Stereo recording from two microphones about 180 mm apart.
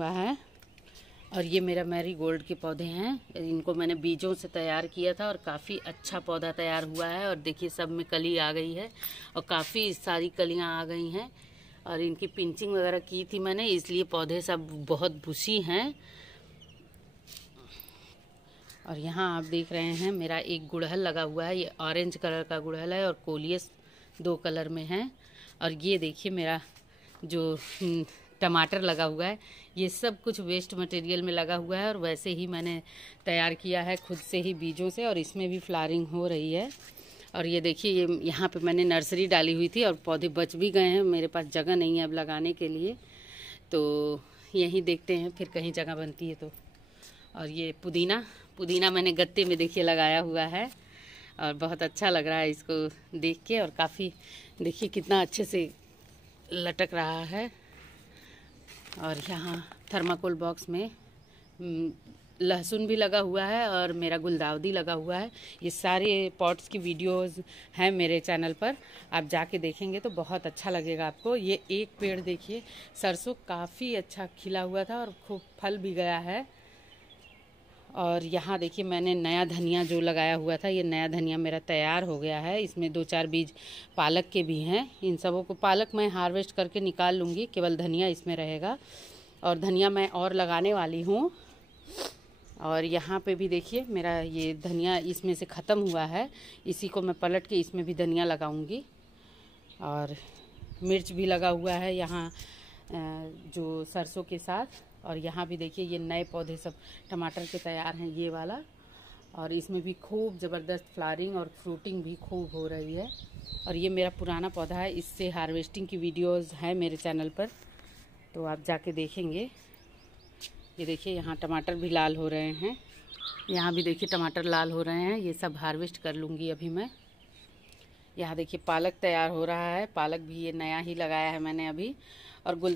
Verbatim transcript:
है। और ये मेरा मैरीगोल्ड के पौधे हैं, इनको मैंने बीजों से तैयार किया था और काफ़ी अच्छा पौधा तैयार हुआ है। और देखिए सब में कली आ गई है और काफ़ी सारी कलियां आ गई हैं। और इनकी पिंचिंग वगैरह की थी मैंने, इसलिए पौधे सब बहुत बुशी हैं। और यहाँ आप देख रहे हैं मेरा एक गुड़हल लगा हुआ है, ये ऑरेंज कलर का गुड़हल है और कोलियस दो कलर में है। और ये देखिए मेरा जो टमाटर लगा हुआ है, ये सब कुछ वेस्ट मटेरियल में लगा हुआ है और वैसे ही मैंने तैयार किया है खुद से ही बीजों से, और इसमें भी फ्लावरिंग हो रही है। और ये देखिए ये यहाँ पे मैंने नर्सरी डाली हुई थी और पौधे बच भी गए हैं, मेरे पास जगह नहीं है अब लगाने के लिए, तो यहीं देखते हैं फिर कहीं जगह बनती है तो। और ये पुदीना पुदीना मैंने गत्ते में देखिए लगाया हुआ है और बहुत अच्छा लग रहा है इसको देख के। और काफ़ी देखिए कितना अच्छे से लटक रहा है। और यहाँ थर्माकोल बॉक्स में लहसुन भी लगा हुआ है और मेरा गुलदाउदी लगा हुआ है। ये सारे पॉट्स की वीडियोस हैं मेरे चैनल पर, आप जाके देखेंगे तो बहुत अच्छा लगेगा आपको। ये एक पेड़ देखिए सरसों काफ़ी अच्छा खिला हुआ था और खूब फल भी गया है। और यहाँ देखिए मैंने नया धनिया जो लगाया हुआ था, ये नया धनिया मेरा तैयार हो गया है। इसमें दो चार बीज पालक के भी हैं, इन सबों को पालक मैं हार्वेस्ट करके निकाल लूँगी, केवल धनिया इसमें रहेगा। और धनिया मैं और लगाने वाली हूँ। और यहाँ पे भी देखिए मेरा ये धनिया इसमें से ख़त्म हुआ है, इसी को मैं पलट के इसमें भी धनिया लगाऊंगी। और मिर्च भी लगा हुआ है यहाँ जो सरसों के साथ। और यहाँ भी देखिए ये नए पौधे सब टमाटर के तैयार हैं, ये वाला। और इसमें भी खूब ज़बरदस्त फ्लावरिंग और फ्रूटिंग भी खूब हो रही है। और ये मेरा पुराना पौधा है, इससे हार्वेस्टिंग की वीडियोस है मेरे चैनल पर, तो आप जाके देखेंगे। ये देखिए यहाँ टमाटर भी लाल हो रहे हैं, यहाँ भी देखिए टमाटर लाल हो रहे हैं, ये सब हार्वेस्ट कर लूँगी अभी मैं। यहाँ देखिए पालक तैयार हो रहा है, पालक भी ये नया ही लगाया है मैंने अभी। और गुल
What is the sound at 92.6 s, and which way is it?
A woman's voice, centre (ahead or behind).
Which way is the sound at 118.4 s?
10° left (ahead or behind).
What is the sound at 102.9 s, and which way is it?
A woman's voice, 15° right (ahead or behind).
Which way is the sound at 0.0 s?
5° right (ahead or behind).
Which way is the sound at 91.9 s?
Centre (ahead or behind).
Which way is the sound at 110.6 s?
20° right (ahead or behind).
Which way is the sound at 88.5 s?
5° right (ahead or behind).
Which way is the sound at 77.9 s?
5° right (ahead or behind).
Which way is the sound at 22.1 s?
Centre (ahead or behind).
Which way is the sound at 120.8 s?
Centre (ahead or behind).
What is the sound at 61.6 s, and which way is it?
Speech, 5° right (ahead or behind).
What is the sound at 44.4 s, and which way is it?
Speech, centre (ahead or behind).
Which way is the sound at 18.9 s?
5° right (ahead or behind).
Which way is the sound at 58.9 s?
10° right (ahead or behind).